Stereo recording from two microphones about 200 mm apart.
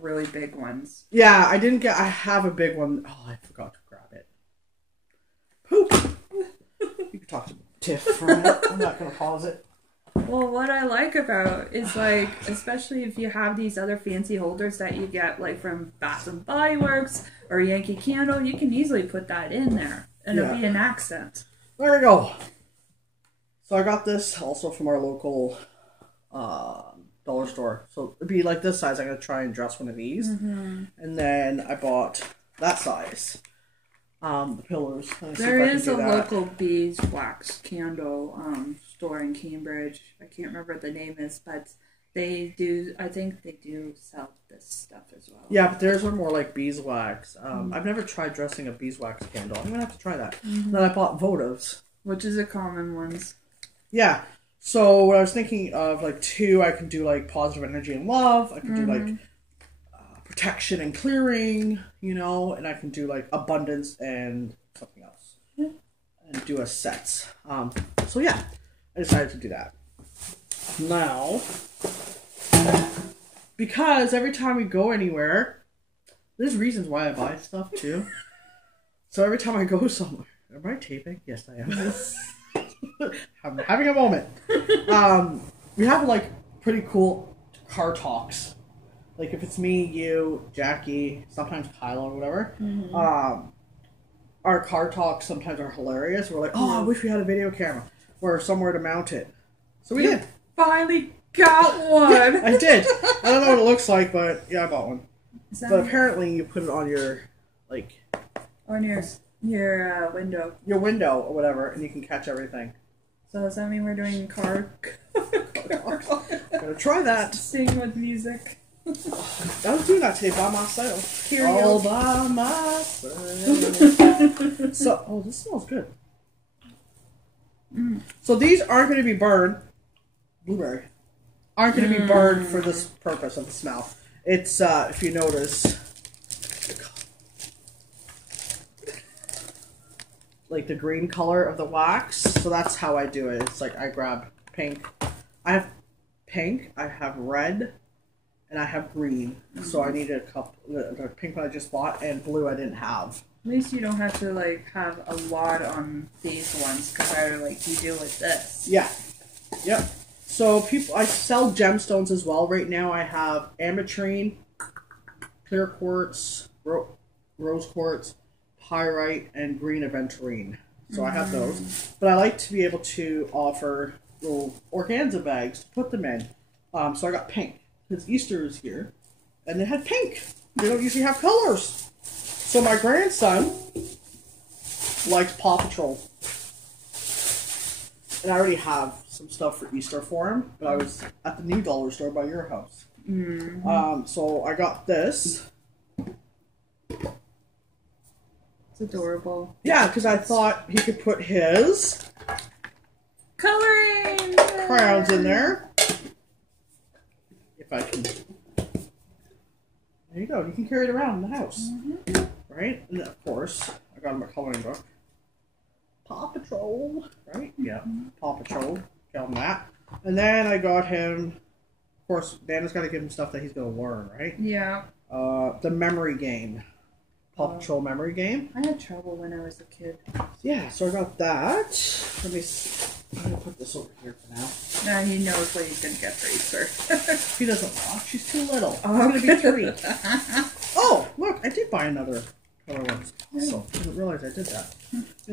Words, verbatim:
really big ones. Yeah, I didn't get, I have a big one. Oh, I forgot to grab it. Poop. You can talk to Tiff for a minute. I'm not going to pause it. Well, what I like about is, like, especially if you have these other fancy holders that you get, like, from Bath and Body Works or Yankee Candle, you can easily put that in there, and yeah. it'll be an accent. There we go. So I got this also from our local uh, dollar store. So it'd be like this size. I'm going to try and dress one of these. Mm-hmm. And then I bought that size. Um, the pillars. There is a that. local beeswax candle um, store in Cambridge. I can't remember what the name is, but they do, I think they do sell this stuff as well. Yeah, but theirs are more like beeswax. Um, mm. I've never tried dressing a beeswax candle. I'm going to have to try that. Mm-hmm. Then I bought votives. Which is a common ones. Yeah. So what I was thinking of, like, two, I can do, like, positive energy and love. I can mm-hmm. do, like, protection and clearing, you know, and I can do like abundance and something else, yeah. and do a sets. Um, so yeah, I decided to do that. Now, because every time we go anywhere, there's reasons why I buy stuff too. So every time I go somewhere, am I taping? Yes, I am. I'm having a moment. Um, we have like pretty cool car talks. Like, if it's me, you, Jackie, sometimes Kyla or whatever, mm-hmm. um, our car talks sometimes are hilarious. We're like, oh, I wish we had a video camera or somewhere to mount it. So we you did. finally got one. Yeah, I did. I don't know what it looks like, but yeah, I bought one. But apparently you put it on your, like... On your, your uh, window. Your window or whatever, and you can catch everything. So does that mean we're doing car... car talks? Gonna try that. Sing with music. I was doing that today by myself. Here All go. by myself. So, oh, this smells good. Mm. So these aren't going to be burned. Blueberry. Aren't going to mm. be burned for this purpose of the smell. It's, uh, if you notice, like the green color of the wax. So that's how I do it. It's like I grab pink. I have pink. I have red. And I have green, mm-hmm. so I need a couple. The pink one I just bought, and blue I didn't have. At least you don't have to like have a lot on these ones compared to like you do with this. Yeah, yep. So people, I sell gemstones as well. Right now I have ametrine, clear quartz, ro rose quartz, pyrite, and green aventurine. So mm-hmm. I have those. But I like to be able to offer little organza bags to put them in. Um, so I got pink. Because Easter is here, and they had pink. They don't usually have colors. So my grandson likes Paw Patrol. And I already have some stuff for Easter for him, but I was at the new dollar store by your house. Mm-hmm. Um, so I got this. It's adorable. Yeah, because I thought he could put his coloring crayons in there. I can. There you go. You can carry it around in the house, mm-hmm. right? And then, of course, I got him a coloring book. Paw Patrol, right? Yeah, mm-hmm. Paw Patrol. Got him that, and then I got him. Of course, Dana's got to give him stuff that he's gonna learn, right? Yeah. Uh, the memory game, Paw uh, Patrol memory game. I had trouble when I was a kid. Yeah, so I got that. Let me. See. I'm going to put this over here for now. Now he knows what he's going to get for Easter. He doesn't watch. She's too little. I'm going to be three. Oh, look. I did buy another color one. So I didn't realize I did that.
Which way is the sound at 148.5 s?
10° left (ahead or behind).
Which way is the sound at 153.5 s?
15° right (ahead or behind).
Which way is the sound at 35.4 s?
15° right (ahead or behind).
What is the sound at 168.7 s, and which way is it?
Speech, 10° left (ahead or behind).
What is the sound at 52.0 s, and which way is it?
Speech, 15° right (ahead or behind).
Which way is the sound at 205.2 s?
15° left (ahead or behind).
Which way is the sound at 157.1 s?
15° right (ahead or behind).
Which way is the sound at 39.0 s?
15° right (ahead or behind).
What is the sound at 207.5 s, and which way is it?
Speech, 15° left (ahead or behind).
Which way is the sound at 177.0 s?
10° left (ahead or behind).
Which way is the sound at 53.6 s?
15° left (ahead or behind).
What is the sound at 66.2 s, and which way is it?
Speech, 10° left (ahead or behind).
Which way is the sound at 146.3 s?
10° left (ahead or behind).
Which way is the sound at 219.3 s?
15° left (ahead or behind).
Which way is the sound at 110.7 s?
10° left (ahead or behind).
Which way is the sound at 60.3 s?
10° left (ahead or behind).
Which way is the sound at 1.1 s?
15° left (ahead or behind).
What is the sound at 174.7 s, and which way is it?
Speech, 5° left (ahead or behind).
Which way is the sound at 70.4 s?
15° left (ahead or behind).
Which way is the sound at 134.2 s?
10° left (ahead or behind).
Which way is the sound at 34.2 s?
5° left (ahead or behind).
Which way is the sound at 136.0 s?
5° right (ahead or behind).